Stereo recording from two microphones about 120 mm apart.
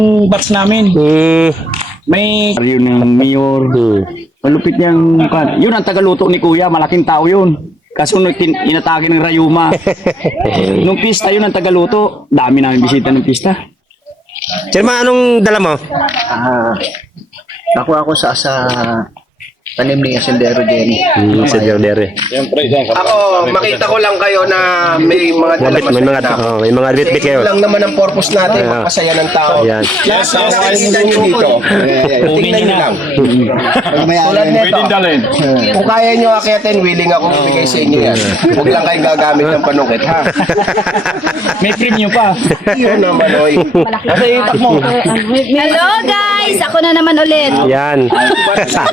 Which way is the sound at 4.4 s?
30° left (ahead or behind).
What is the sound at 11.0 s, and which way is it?
Speech, 45° left (ahead or behind).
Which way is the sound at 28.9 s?
40° right (ahead or behind).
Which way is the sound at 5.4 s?
30° left (ahead or behind).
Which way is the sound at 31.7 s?
Centre (ahead or behind).